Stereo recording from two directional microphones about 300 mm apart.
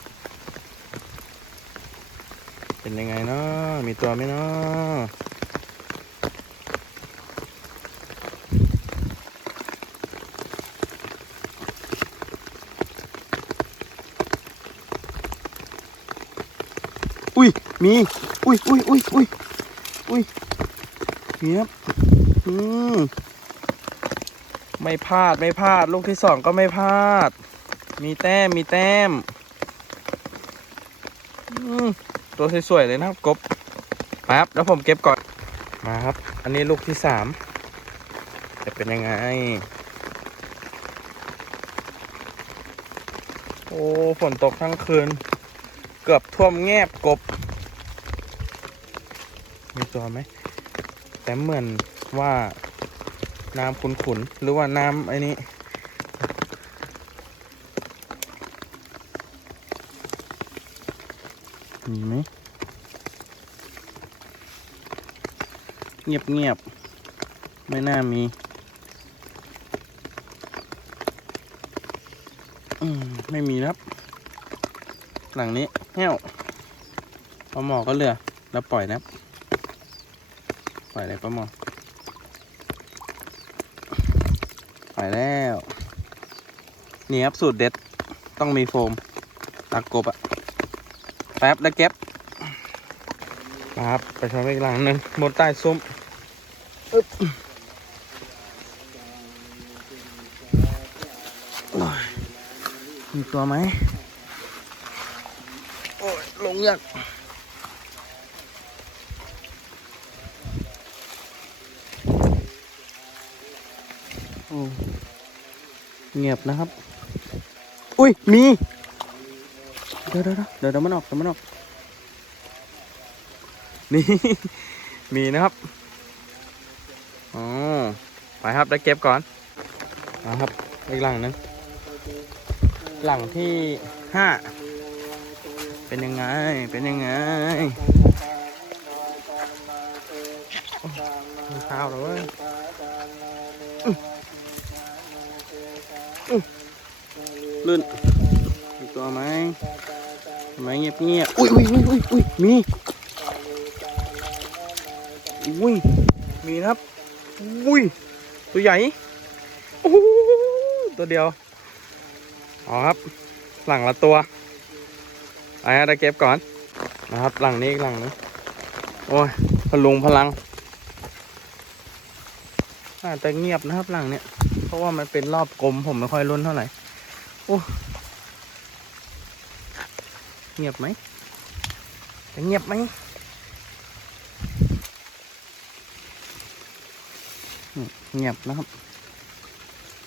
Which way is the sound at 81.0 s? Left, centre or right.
Centre.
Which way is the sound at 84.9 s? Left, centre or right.
Centre.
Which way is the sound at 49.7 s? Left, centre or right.
Centre.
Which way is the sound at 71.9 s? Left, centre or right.
Left.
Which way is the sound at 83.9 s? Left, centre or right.
Centre.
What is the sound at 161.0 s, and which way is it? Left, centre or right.
Speech, centre.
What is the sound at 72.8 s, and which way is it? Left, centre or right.
Speech, centre.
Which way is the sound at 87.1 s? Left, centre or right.
Centre.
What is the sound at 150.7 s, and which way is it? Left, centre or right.
Speech, centre.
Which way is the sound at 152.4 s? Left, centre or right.
Centre.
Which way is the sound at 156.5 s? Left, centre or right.
Centre.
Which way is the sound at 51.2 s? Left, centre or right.
Centre.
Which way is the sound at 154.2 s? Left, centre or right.
Centre.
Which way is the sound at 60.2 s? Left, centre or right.
Centre.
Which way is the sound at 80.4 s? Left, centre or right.
Centre.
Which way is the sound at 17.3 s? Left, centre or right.
Centre.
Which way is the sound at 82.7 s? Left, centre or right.
Left.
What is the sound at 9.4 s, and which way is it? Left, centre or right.
Rain on surface, left.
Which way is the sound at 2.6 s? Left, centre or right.
Centre.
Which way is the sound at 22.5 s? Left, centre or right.
Centre.